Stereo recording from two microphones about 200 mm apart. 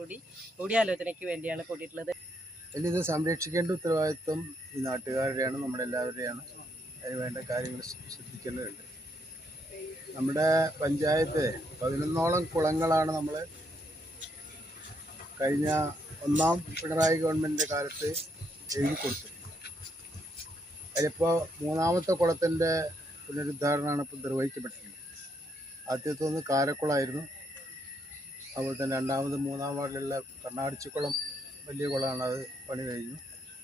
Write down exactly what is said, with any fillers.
കൂടി കൂടിയാലോചനയ്ക്ക് വേണ്ടിയാണ് കൂടിയിട്ടുള്ളത്. ഇത് സംരക്ഷിക്കേണ്ട ഉത്തരവാദിത്വം ഈ നാട്ടുകാരുടെയാണ്, നമ്മുടെ എല്ലാവരുടെയാണ്. അതിന് വേണ്ട കാര്യങ്ങൾ ശ്രദ്ധിക്കേണ്ടതുണ്ട്. നമ്മുടെ പഞ്ചായത്ത് പതിനൊന്നോളം കുളങ്ങളാണ് നമ്മൾ കഴിഞ്ഞ ഒന്നാം പിണറായി ഗവൺമെൻറ്റിൻ്റെ കാലത്ത് എഴുതി കൊടുത്തു. അതിലിപ്പോൾ മൂന്നാമത്തെ കുളത്തിൻ്റെ പുനരുദ്ധാരണമാണ് ഇപ്പോൾ നിർവഹിക്കപ്പെട്ടിരിക്കുന്നത്. ആദ്യത്തെ ഒന്ന് കാരക്കുളമായിരുന്നു. അതുപോലെ തന്നെ രണ്ടാമത് മൂന്നാം വാർഡിലുള്ള കണ്ണാടിച്ചിക്കുളം വലിയ കുളമാണ്, അത് പണി കഴിഞ്ഞു.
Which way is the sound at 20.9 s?
15° right (ahead or behind).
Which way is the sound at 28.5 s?
15° right (ahead or behind).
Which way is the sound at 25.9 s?
15° right (ahead or behind).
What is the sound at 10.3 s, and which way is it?
Speech, 15° right (ahead or behind).